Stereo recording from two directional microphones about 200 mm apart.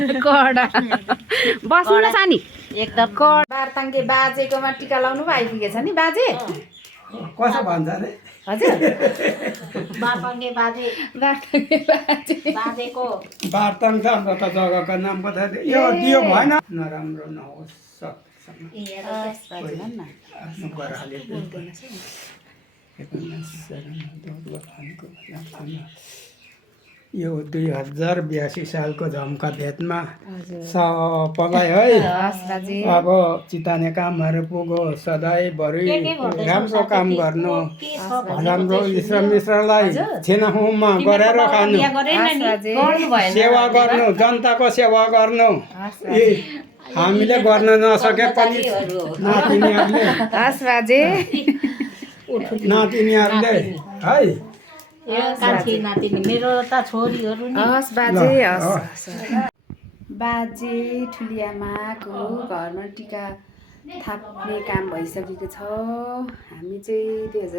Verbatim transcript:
कडा बस्नु न सानी एकदम कड बारताङ्गे बाजेकोमा टिका लाउनु पो आइपुगेछ नि बाजे कसो भन्छ रे हजुर बारताङ्गे बाजे बारताङ्गे बाजे बाजेको बारताङ छ अन्त त जग्गाको नाम बता दे यो दियो भएन नराम्रो नहोस् सक्छन् ए यस बाजे भन्न आफ्नो बराले बोल्दैन यो दुई हजार बयासी सालको झम्का भेटमा सबलाई है अब चिताने कामहरू पुगो सधैँभरि राम्रो काम गर्नु राम्रो ईश्वर मिश्रलाई छिनाहुमा गरेर खानु सेवा गर्नु जनताको सेवा गर्नु हामीले गर्न नसके पनि नातिनीहरूले नातिनीहरूले है कान्छी नातिनी मेरो त छोरीहरू नि हस् बाजे हस् बाजे ठुलियामाको घरमा टिका थाप्ने काम भइसकेको छ हामी चाहिँ दुई हजार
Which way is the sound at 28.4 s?
20° left (ahead or behind).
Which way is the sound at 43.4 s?
40° left (ahead or behind).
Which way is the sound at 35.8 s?
Centre (ahead or behind).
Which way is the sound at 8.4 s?
10° left (ahead or behind).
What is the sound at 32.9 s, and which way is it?
Speech, 25° left (ahead or behind).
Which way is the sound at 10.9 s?
35° left (ahead or behind).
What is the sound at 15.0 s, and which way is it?
A woman's voice, 15° left (ahead or behind).